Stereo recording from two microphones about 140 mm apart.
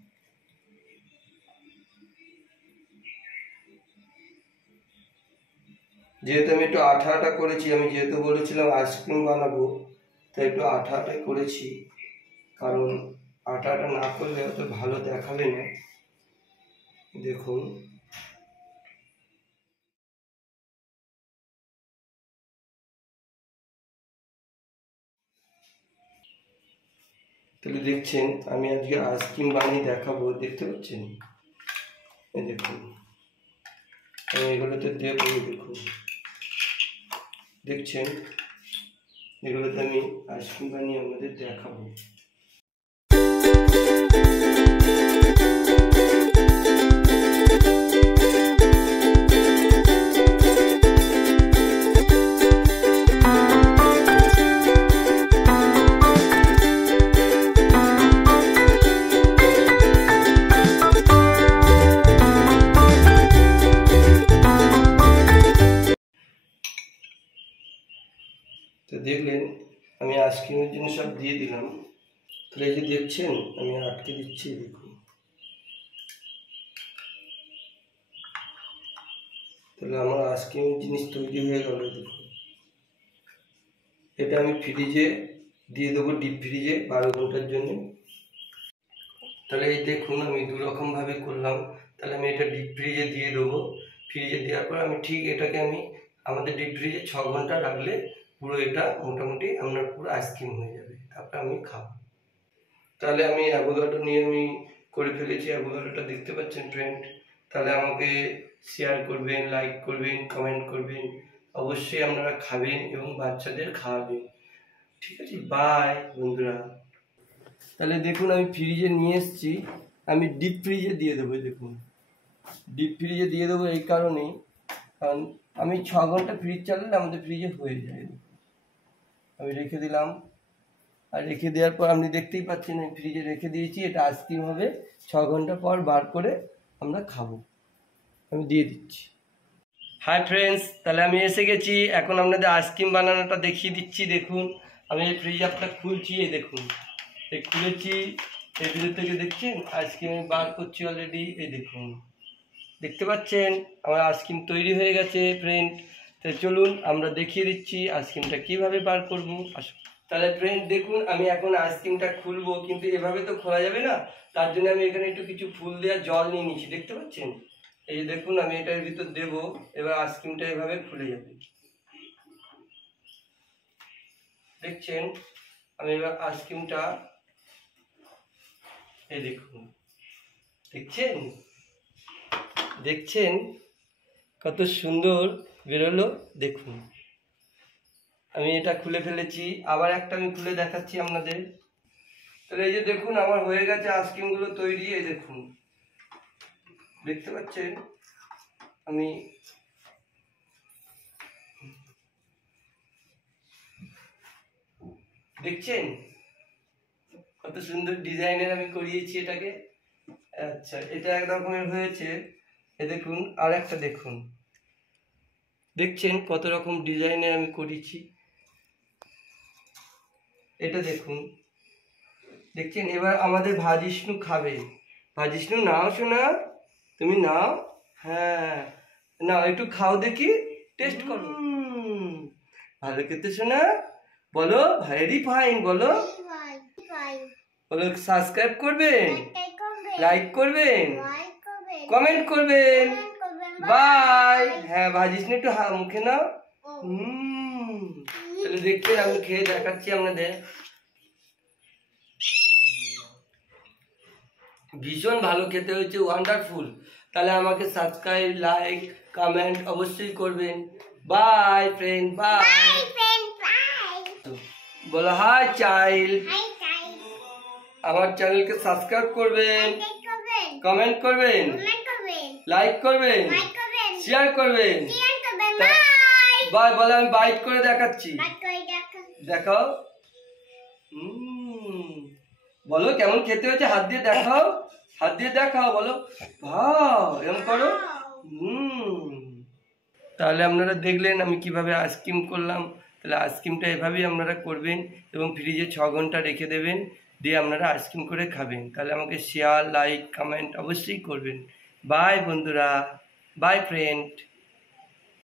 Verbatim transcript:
যেহেতু আমি একটু আঠা আঠা করেছি, আমি যেহেতু বলেছিলাম আইসক্রিম বানাবো তাই একটু আঠা আঠাই করেছি, কারণ আঠা আঠা না করলে অত ভালো দেখাবে না। দেখুন তাহলে দেখছেন আমি আজকে আইসক্রিম বানিয়ে দেখাবো, দেখতে পাচ্ছেন? এই দেখুন আমি এগুলোতে দেবো, দেখুন দেখছেন এগুলোতে আমি আইসক্রিম বানিয়ে আপনাদের দেখাবো। তো দেখলেন আমি আইসক্রিমের জন্য সব দিয়ে দিলাম। তাহলে এই যে দেখছেন আমি আটকে দিচ্ছি, দেখুন। তাহলে আমার আইসক্রিমের জিনিস তৈরি হয়ে গেল, দেখুন। এটা আমি ফ্রিজে দিয়ে দেবো, ডিপ ফ্রিজে বারো ঘন্টার জন্য। তাহলে এই দেখুন আমি দু রকমভাবে করলাম। তাহলে আমি এটা ডিপ ফ্রিজে দিয়ে দেবো, ফ্রিজে দেওয়ার পর আমি ঠিক এটাকে আমি আমাদের ডিপ ফ্রিজে ছ ঘন্টা রাখলে পুরো এটা মোটামুটি আপনার পুরো আইসক্রিম হয়ে যাবে, তারপরে আমি খাবো। তাহলে আমি অ্যাভোকাডো নিয়ে আমি করে ফেলেছি, অ্যাভোকাডোটা দেখতে পাচ্ছেন ফ্রেন্ড। তাহলে আমাকে শেয়ার করবেন, লাইক করবেন, কমেন্ট করবেন, অবশ্যই আপনারা খাবেন এবং বাচ্চাদের খাওয়াবেন, ঠিক আছে? বাই বন্ধুরা। তাহলে দেখুন আমি ফ্রিজে নিয়ে এসেছি, আমি ডিপ ফ্রিজে দিয়ে দেবো। দেখুন ডিপ ফ্রিজে দিয়ে দেবো এই কারণেই, কারণ আমি ছ ঘন্টা ফ্রিজ চালালে আমাদের ফ্রিজে হয়ে যায়। আমি রেখে দিলাম, আর রেখে দেওয়ার পর আপনি দেখতেই পাচ্ছেন আমি ফ্রিজে রেখে দিয়েছি। এটা আইসক্রিম হবে, ছ ঘন্টা পর বার করে আমরা খাবো। আমি দিয়ে দিচ্ছি। হাই ফ্রেন্ডস, তাহলে আমি এসে গেছি, এখন আপনাদের আইসক্রিম বানানোটা দেখিয়ে দিচ্ছি। দেখুন আমি এই ফ্রিজারটা খুলছি, এই দেখুন এই খুলেছি, এর ভিতর থেকে দেখছেন আইসক্রিম আমি বার করছি অলরেডি। এই দেখুন দেখতে পাচ্ছেন আমার আইসক্রিম তৈরি হয়ে গেছে ফ্রেন্ড। তো চলুন আমরা দেখিয়ে দিচ্ছি আইসক্রিমটা কিভাবে বার করবো। আসুন তাহলে ফ্রেন্ড দেখুন আমি এখন আইসক্রিমটা খুলবো, কিন্তু এভাবে তো খোলা যাবে না, তার জন্য আমি এখানে একটু কিছু ফুল দেওয়া জল নিয়ে নিচ্ছি, দেখতে পাচ্ছেন? এই যে দেখুন আমি এটার ভিতর দেবো, এবার আইসক্রিমটা এভাবে খুলে যাবে। দেখছেন আমি এবার আইসক্রিমটা এই দেখুন, দেখছেন দেখছেন কত সুন্দর বেরোলো। দেখুন আমি এটা খুলে ফেলেছি, আবার একটা আমি খুলে দেখাচ্ছি আপনাদের। তাহলে এই যে দেখুন আমার হয়ে গেছে আইসক্রিমগুলো তৈরি। এই দেখুন দেখতে পাচ্ছেন আমি দেখছেন কত সুন্দর ডিজাইনের আমি করিয়েছি এটাকে। আচ্ছা এটা এক রকমের হয়েছে। এ দেখুন আর একটা দেখুন, দেখছেন কত রকম ডিজাইনের আমি করেছি। এটা দেখুন দেখছেন। এবার আমাদের ভাজিষ্ণু খাবে। ভাজিষ্ণু নাও শোনা, তুমি নাও, হ্যাঁ নাও একটু খাও দেখি, টেস্ট করো। ভালো খেতে শোনা, বলো ভেরি ফাইন, বলো বলো সাবস্ক্রাইব করবেন, লাইক করবেন, কমেন্ট করবেন, বাই। হ্যাঁ ভাজিষ্ণু একটু মুখে নাও। হুম তাহলে দেখতে আমি খেয়ে দেখাচ্ছি আপনাদের। ভীষণ ভালো খেতে হয়েছে, ওয়ান্ডারফুল। তাহলে আমাকে সাবস্ক্রাইব, লাইক, কমেন্ট অবশ্যই করবেন। By friend, by. বলো হাই চাইল্ড, আমার চ্যানেলকে সাবস্ক্রাইব করবেন, কমেন্ট করবেন, লাইক করবেন, শেয়ার করবেন। বাই বলে আমি বাইট করে দেখাচ্ছি, দেখাও। বলো কেমন খেতে হয়েছে, হাত দিয়ে দেখাও, হাত দিয়ে দেখাও, বলো ভাও, এরকম করো। হুম তাহলে আপনারা দেখলেন আমি কিভাবে আইসক্রিম করলাম। তাহলে আইসক্রিমটা এভাবেই আপনারা করবেন এবং ফ্রিজে ছ ঘন্টা রেখে দেবেন, দিয়ে আপনারা আইসক্রিম করে খাবেন। তাহলে আমাকে শেয়ার, লাইক, কমেন্ট অবশ্যই করবেন। বাই বন্ধুরা, বাই ফ্রেন্ড।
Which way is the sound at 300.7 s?
10° right (ahead or behind).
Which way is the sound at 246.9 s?
10° right (ahead or behind).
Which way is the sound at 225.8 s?
20° right (ahead or behind).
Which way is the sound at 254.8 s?
15° right (ahead or behind).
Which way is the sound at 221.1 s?
Centre (ahead or behind).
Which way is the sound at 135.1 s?
35° left (ahead or behind).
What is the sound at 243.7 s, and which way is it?
A man's voice, 5° right (ahead or behind).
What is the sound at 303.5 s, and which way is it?
Speech, 10° left (ahead or behind).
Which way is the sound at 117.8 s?
50° left (ahead or behind).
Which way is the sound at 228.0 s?
25° right (ahead or behind).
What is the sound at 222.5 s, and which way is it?
Speech, centre (ahead or behind).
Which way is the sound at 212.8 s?
10° right (ahead or behind).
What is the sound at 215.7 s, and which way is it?
Speech, 50° right (ahead or behind).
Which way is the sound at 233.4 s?
30° right (ahead or behind).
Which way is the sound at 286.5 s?
15° right (ahead or behind).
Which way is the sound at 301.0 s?
Centre (ahead or behind).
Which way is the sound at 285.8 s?
Centre (ahead or behind).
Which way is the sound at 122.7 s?
50° left (ahead or behind).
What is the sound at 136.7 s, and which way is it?
Speech, 50° left (ahead or behind).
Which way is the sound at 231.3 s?
35° right (ahead or behind).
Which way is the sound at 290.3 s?
10° left (ahead or behind).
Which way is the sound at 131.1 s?
25° left (ahead or behind).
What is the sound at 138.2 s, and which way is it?
Speech, 50° left (ahead or behind).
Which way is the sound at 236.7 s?
5° left (ahead or behind).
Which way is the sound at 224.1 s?
5° right (ahead or behind).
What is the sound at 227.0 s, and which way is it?
Speech, 35° right (ahead or behind).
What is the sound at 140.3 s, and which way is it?
A man's voice, 10° left (ahead or behind).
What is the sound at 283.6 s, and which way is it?
A man's voice, centre (ahead or behind).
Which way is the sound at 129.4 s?
20° left (ahead or behind).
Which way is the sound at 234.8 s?
25° right (ahead or behind).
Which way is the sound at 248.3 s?
10° right (ahead or behind).